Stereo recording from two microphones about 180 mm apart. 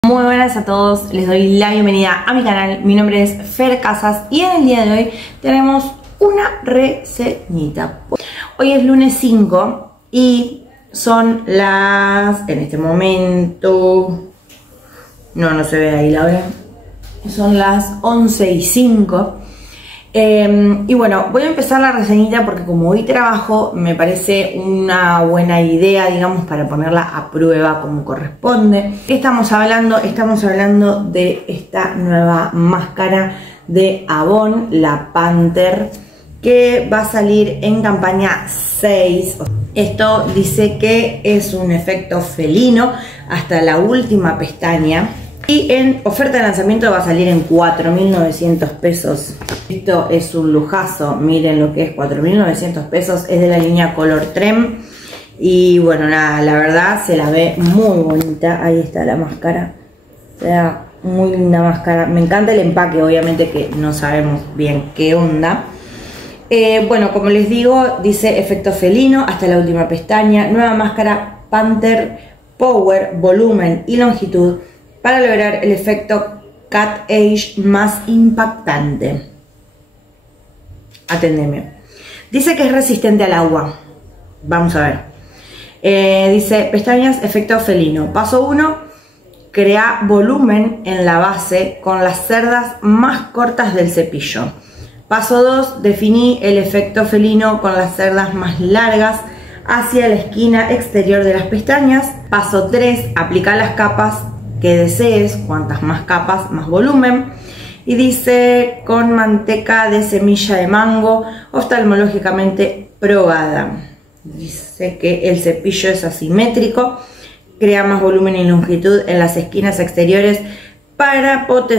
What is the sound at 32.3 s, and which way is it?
Speech, 20° right (ahead or behind).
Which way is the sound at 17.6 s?
5° right (ahead or behind).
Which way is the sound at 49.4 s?
25° right (ahead or behind).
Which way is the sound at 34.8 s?
20° right (ahead or behind).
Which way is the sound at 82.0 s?
Centre (ahead or behind).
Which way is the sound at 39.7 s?
Centre (ahead or behind).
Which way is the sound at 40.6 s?
Centre (ahead or behind).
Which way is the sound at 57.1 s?
15° right (ahead or behind).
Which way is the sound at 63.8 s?
Centre (ahead or behind).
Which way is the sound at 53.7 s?
5° right (ahead or behind).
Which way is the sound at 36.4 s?
Centre (ahead or behind).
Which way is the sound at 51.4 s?
20° right (ahead or behind).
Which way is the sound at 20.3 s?
5° right (ahead or behind).